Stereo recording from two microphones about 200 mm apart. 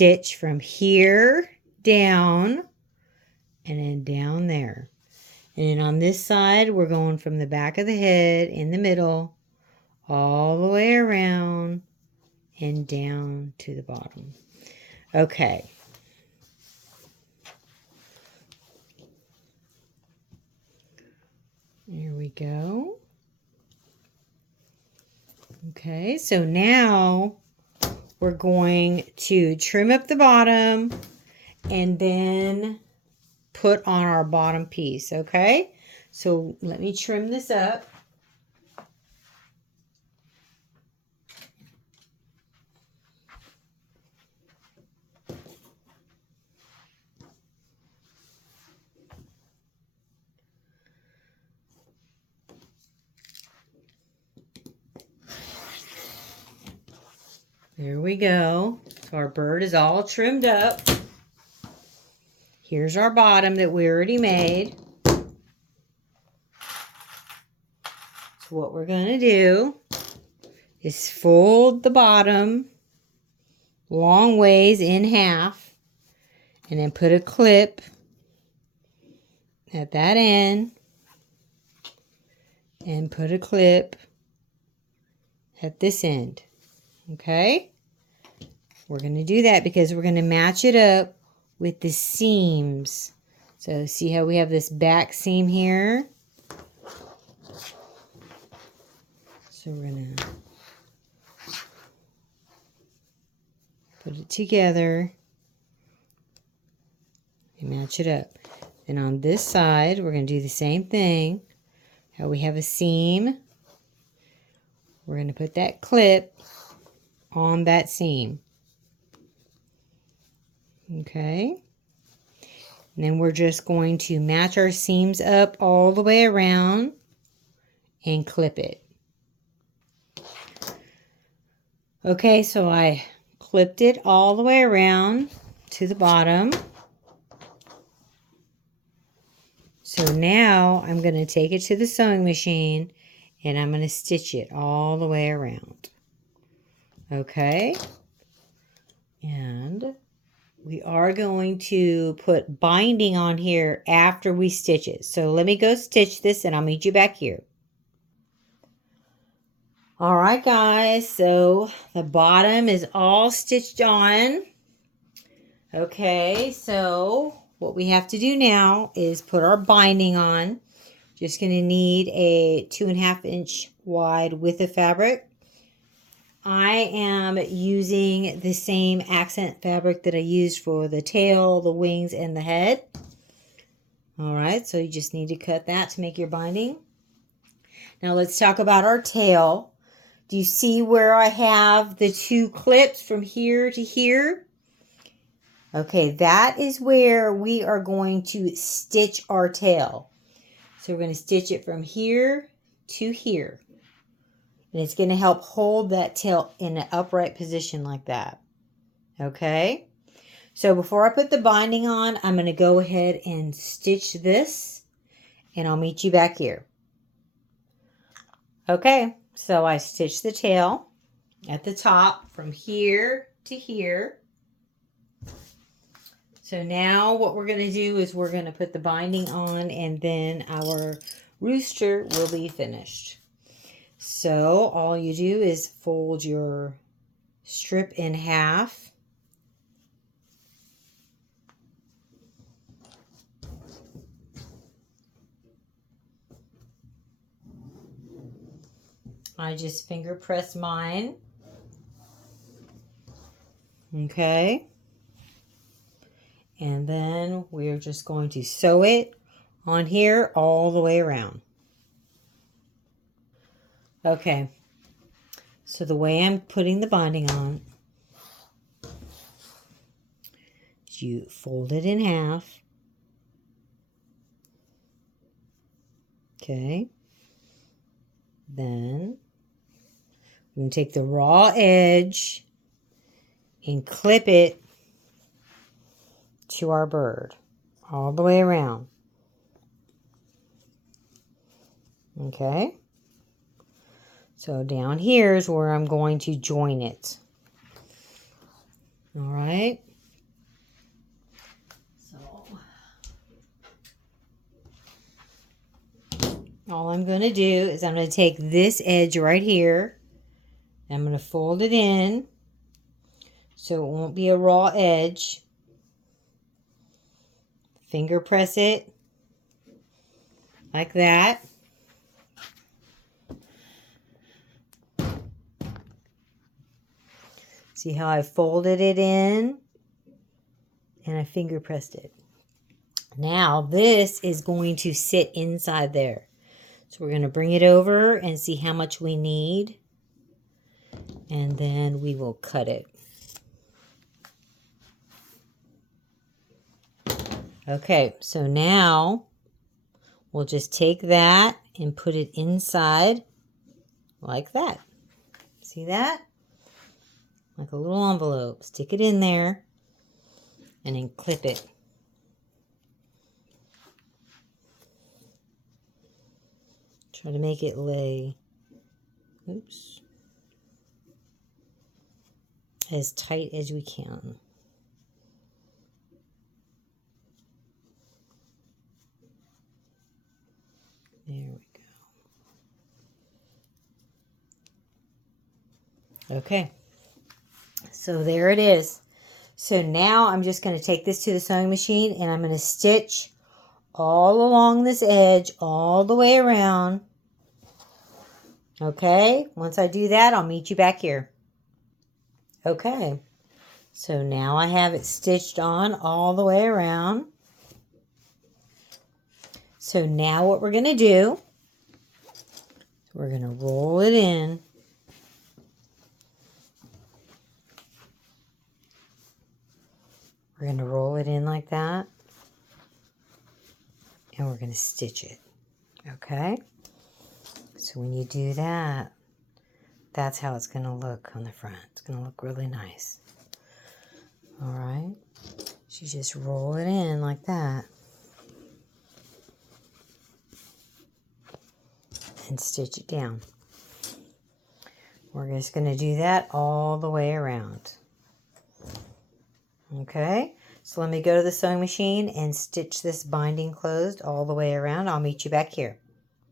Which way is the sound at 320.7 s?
45° right (ahead or behind).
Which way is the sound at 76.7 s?
55° right (ahead or behind).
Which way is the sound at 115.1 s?
50° right (ahead or behind).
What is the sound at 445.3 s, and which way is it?
Speech, 10° right (ahead or behind).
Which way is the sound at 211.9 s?
30° right (ahead or behind).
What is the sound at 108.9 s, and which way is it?
Speech, 55° right (ahead or behind).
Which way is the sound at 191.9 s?
50° right (ahead or behind).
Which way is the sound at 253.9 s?
45° right (ahead or behind).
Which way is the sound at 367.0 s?
30° right (ahead or behind).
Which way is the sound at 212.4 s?
50° right (ahead or behind).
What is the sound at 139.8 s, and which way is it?
Speech, 50° right (ahead or behind).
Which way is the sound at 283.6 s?
45° right (ahead or behind).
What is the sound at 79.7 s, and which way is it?
Speech, 55° right (ahead or behind).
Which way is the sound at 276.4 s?
40° right (ahead or behind).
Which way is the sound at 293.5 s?
15° right (ahead or behind).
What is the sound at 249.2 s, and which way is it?
Speech, 25° right (ahead or behind).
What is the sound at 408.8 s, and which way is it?
Rub, 15° left (ahead or behind).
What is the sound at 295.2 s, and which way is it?
Speech, 15° right (ahead or behind).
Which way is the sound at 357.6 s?
30° right (ahead or behind).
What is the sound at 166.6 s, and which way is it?
Speech, 20° right (ahead or behind).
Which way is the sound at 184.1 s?
40° right (ahead or behind).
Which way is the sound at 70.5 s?
60° right (ahead or behind).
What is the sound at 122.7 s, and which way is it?
Speech, 50° right (ahead or behind).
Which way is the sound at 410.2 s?
30° right (ahead or behind).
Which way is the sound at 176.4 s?
40° right (ahead or behind).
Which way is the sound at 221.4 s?
40° right (ahead or behind).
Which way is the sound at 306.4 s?
35° right (ahead or behind).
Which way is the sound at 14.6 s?
55° right (ahead or behind).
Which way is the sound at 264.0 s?
45° right (ahead or behind).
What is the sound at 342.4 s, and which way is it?
Speech, 30° right (ahead or behind).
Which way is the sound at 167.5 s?
50° right (ahead or behind).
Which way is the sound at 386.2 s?
35° right (ahead or behind).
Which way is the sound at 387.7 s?
15° right (ahead or behind).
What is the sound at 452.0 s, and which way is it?
Speech, 15° right (ahead or behind).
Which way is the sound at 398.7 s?
25° right (ahead or behind).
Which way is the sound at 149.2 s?
55° right (ahead or behind).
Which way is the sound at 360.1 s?
25° right (ahead or behind).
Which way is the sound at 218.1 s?
10° right (ahead or behind).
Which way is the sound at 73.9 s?
50° right (ahead or behind).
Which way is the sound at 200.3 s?
40° right (ahead or behind).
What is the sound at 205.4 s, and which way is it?
Speech, 15° right (ahead or behind).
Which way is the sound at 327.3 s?
15° right (ahead or behind).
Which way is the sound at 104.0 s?
50° right (ahead or behind).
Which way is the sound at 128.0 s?
50° right (ahead or behind).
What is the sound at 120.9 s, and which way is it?
Speech, 55° right (ahead or behind).